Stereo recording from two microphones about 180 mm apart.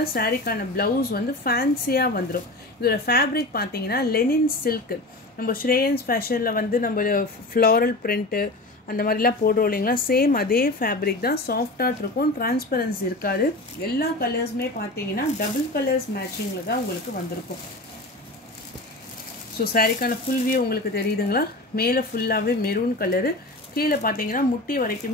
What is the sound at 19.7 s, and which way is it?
Speech, 55° left (ahead or behind).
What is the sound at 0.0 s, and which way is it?
Speech, 55° left (ahead or behind).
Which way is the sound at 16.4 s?
60° left (ahead or behind).